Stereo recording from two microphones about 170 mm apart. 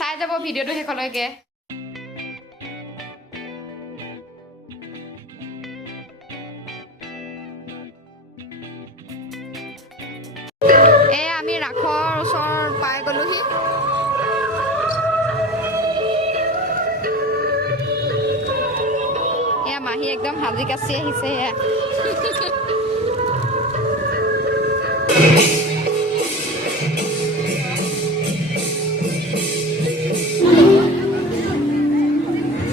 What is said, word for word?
চাই যাব ভিডিঅ'টো শেষলৈকে এ আমি ৰাখৰ ওচৰ পাই গলোহি এয়া মাহী একদম হাজি কাচি আহিছে এয়া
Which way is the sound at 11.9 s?
5° left (ahead or behind).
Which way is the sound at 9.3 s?
Centre (ahead or behind).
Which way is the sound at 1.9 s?
Centre (ahead or behind).